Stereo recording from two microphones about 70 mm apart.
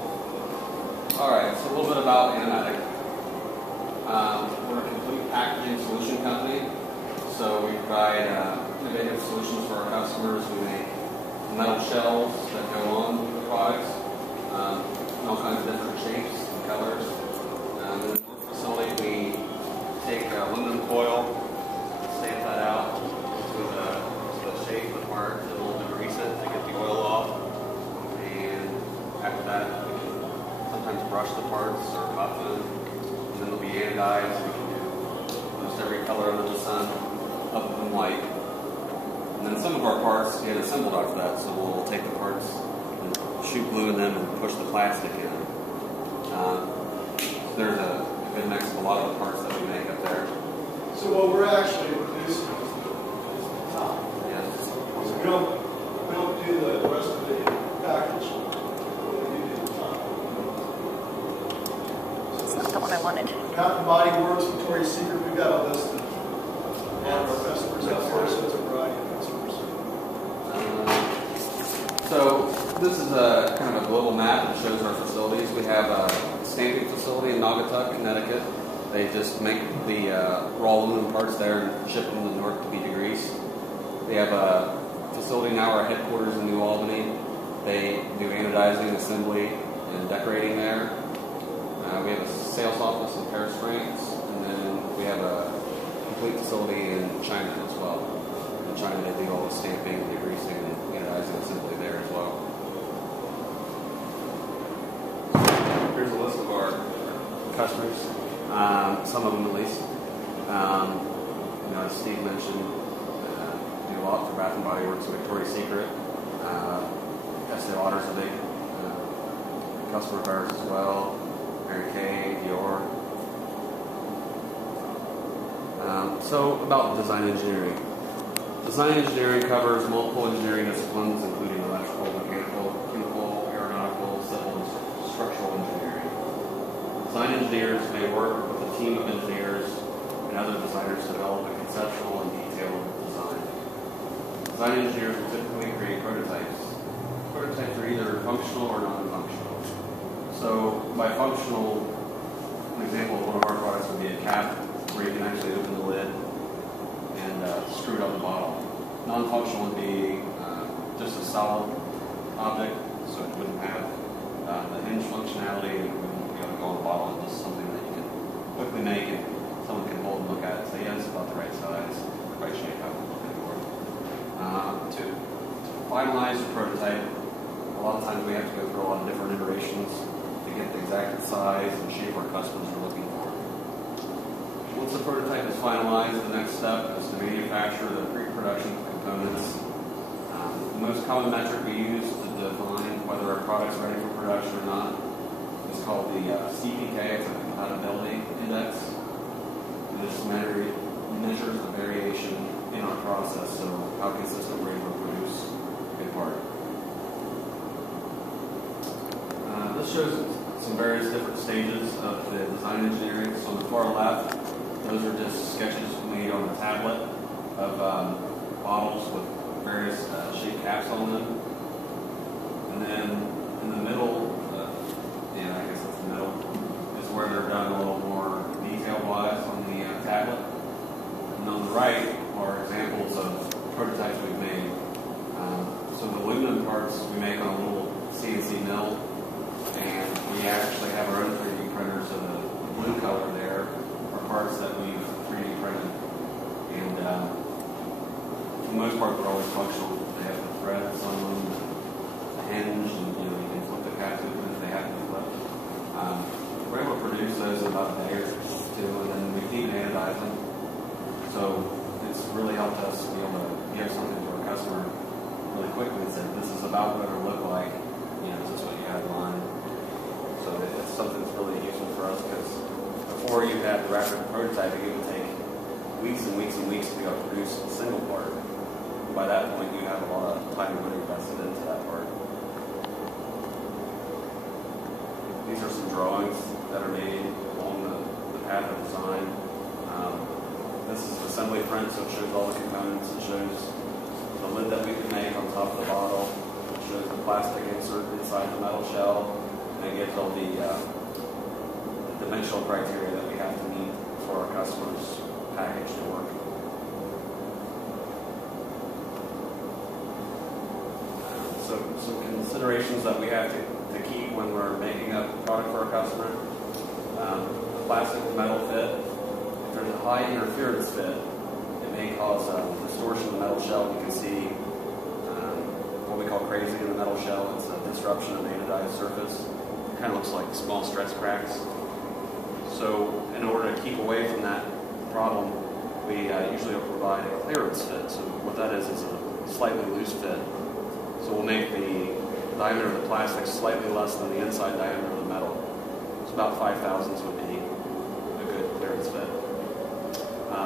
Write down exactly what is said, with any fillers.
Alright, so a little bit about Animatic. Um, we're a complete packaging solution company, so we provide uh, innovative solutions for our customers. We make metal shells that go on the products um, in all kinds of different shapes and colors. Um, in our facility, we take uh, aluminum foil, stamp that out to the, to the shape of the part, and we'll degrease it to get the oil off. And after that, we can sometimes brush the parts or buff them, and then they'll be anodized. We can do almost every color under the sun, other than white. And then some of our parts get assembled after that, so we'll take the parts and shoot glue in them and push the plastic in. Um, so there's a good mix of a lot of the parts that we make up there. So what we're actually producing is the, is the top. Yes. So we don't we don't do the rest of the package. That's not the one I wanted. Mountain Body Works, Victoria's Secret, we've got a list of all of our customers out there, so it's a variety of customers. Uh, so this is a kind of a global map that shows our facilities. We have a stamping facility in Naugatuck, Connecticut. They just make the uh, raw aluminum parts there and ship them to Newark to be degreased. We have a facility now, our headquarters in New Albany. They do anodizing, assembly, and decorating there. Uh, we have a sales office in Paris, France, and then we have a complete facility in China as well. In China, they do all the stamping, degreasing, and anodizing assembly there as well. Here's a list of our customers, um, some of them at least. Um, you know, as Steve mentioned, uh, do a lot for Bath and Body Works, Victoria's Secret. Uh, Estee Lauder's a big uh, customer of ours as well. Mary Kay, Dior. Um, so about design engineering. Design engineering covers multiple engineering disciplines, including electrical, mechanical, chemical, aeronautical, civil, and structural engineering. Design engineers may work with a team of engineers and other designers to develop a conceptual and detailed design. Design engineers will typically create prototypes. Prototypes are either functional or non-functional. So by functional, an example of one of our products would be a cap where you can actually open the lid and uh, screw it on the bottle. Non-functional would be uh, just a solid object, so it wouldn't have uh, the hinge functionality, and it wouldn't be able to go on the bottle. It's just something that you can quickly make and someone can hold and look at it and say, yeah, it's about the right size, the right shape, I would look for it. Uh, to finalize the prototype, a lot of times we have to go through a lot of different iterations to get the exact size and shape our customers are looking for. Once the prototype is finalized, the next step is to manufacture the pre-production components Um, the most common metric we use to define whether our product's ready for production or not is called the uh, C P K. It's a compatibility index. And this measure, measures the variation in our process, so how consistent we're able to produce a part. Uh, this shows some various different stages of the design engineering. So on the far left, those are just sketches made on a tablet of um, bottles with various uh, shaped caps on them. And then in the middle, uh, yeah, I guess that's the middle, is where they're done a little more detail-wise on the uh, tablet. And on the right are examples of prototypes we've made. Um, so the aluminum parts we make on a little C N C mill, and we actually have our own three D printer, so the, the blue color there are parts that we've three D printed. And uh, for the most part, they're always functional. They have the threads on them, the hinge, and you know, you can flip the caps open if they have to be flipped. Um, we're able to produce those in about a day or two, and then we can anodize them. So it's really helped us be able to give something to our customer really quickly and say, this is about what it'll look like. You know, is this what you have in line? So it's something that's really useful for us, because before you had the rapid prototyping, it would take weeks and weeks and weeks to be able to produce a single part. By that point, you have a lot of time and money invested into that part. These are some drawings that are made along the, the path of design. Um, this is an assembly print, so it shows all the components. It shows the lid that we can make on top of the bottle. It shows the plastic insert inside the metal shell. And it gives all the, uh, the dimensional criteria that we have to meet for our customers' package to work. So some considerations that we have to, to keep when we're making a product for our customer. Um, the plastic to metal fit. If there's a high interference fit, it may cause a distortion of the metal shell. You can see um, what we call crazy in the metal shell. It's a disruption of the anodized surface. It kind of looks like small stress cracks. So in order to keep away from that problem, we uh, usually provide a clearance fit. So what that is is a slightly loose fit. So we'll make the diameter of the plastic slightly less than the inside diameter of the metal. It's about five thousandths would be a good clearance fit.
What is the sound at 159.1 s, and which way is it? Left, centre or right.
A man's voice, centre.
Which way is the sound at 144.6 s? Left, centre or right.
Right.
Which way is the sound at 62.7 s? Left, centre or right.
Centre.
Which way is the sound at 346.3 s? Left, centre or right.
Centre.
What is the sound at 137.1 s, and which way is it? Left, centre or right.
Speech, centre.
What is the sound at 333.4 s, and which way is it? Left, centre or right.
A man's voice, centre.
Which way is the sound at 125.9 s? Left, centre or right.
Right.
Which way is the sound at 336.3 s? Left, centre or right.
Centre.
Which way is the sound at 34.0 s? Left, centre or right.
Centre.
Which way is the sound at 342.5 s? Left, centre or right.
Centre.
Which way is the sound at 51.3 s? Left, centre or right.
Centre.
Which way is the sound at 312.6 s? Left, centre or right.
Right.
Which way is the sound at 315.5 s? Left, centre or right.
Right.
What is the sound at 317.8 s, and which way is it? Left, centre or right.
A man's voice, right.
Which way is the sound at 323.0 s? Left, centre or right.
Right.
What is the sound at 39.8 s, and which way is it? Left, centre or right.
A man's voice, right.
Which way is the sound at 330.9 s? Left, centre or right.
Centre.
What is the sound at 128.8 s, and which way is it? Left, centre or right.
Speech, right.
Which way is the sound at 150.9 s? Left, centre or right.
Right.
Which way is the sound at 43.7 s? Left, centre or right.
Right.